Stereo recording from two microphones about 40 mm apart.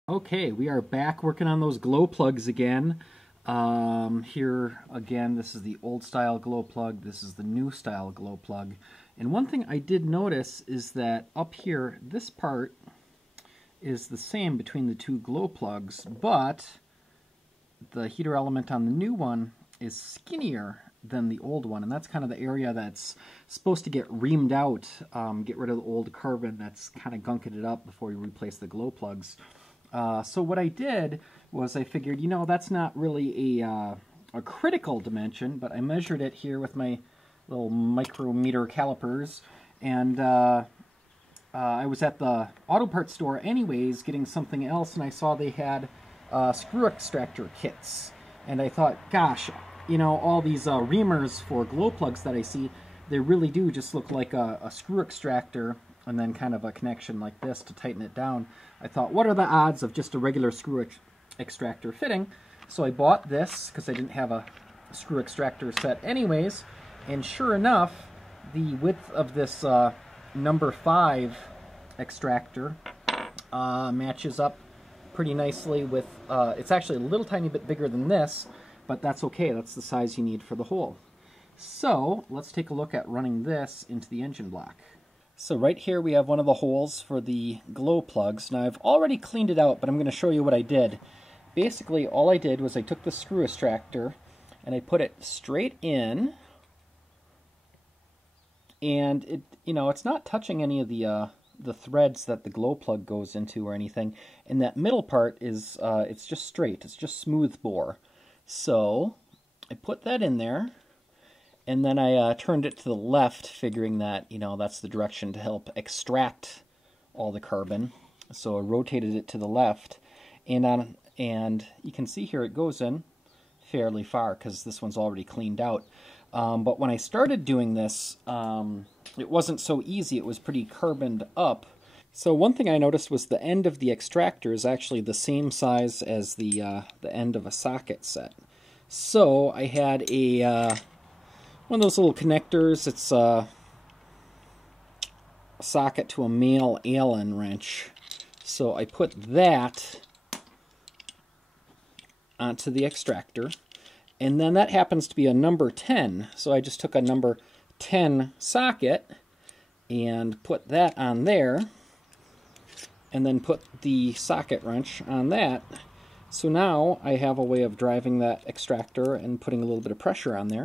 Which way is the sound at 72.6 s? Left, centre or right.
Centre.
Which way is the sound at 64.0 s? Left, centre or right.
Centre.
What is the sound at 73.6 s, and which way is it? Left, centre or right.
Speech, right.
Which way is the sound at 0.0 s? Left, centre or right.
Centre.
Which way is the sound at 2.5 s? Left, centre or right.
Centre.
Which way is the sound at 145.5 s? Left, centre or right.
Centre.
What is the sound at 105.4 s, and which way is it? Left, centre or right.
Speech, right.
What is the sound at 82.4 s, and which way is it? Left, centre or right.
Speech, right.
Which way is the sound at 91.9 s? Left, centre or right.
Right.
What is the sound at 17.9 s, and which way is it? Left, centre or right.
Speech, centre.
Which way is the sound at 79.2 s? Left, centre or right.
Centre.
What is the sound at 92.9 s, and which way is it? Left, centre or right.
Speech, centre.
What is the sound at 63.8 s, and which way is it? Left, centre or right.
Speech, right.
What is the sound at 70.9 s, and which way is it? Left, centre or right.
Speech, centre.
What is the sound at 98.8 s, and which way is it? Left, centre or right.
Speech, centre.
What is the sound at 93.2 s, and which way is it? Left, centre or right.
Speech, centre.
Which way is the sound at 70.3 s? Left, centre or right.
Centre.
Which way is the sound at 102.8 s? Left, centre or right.
Right.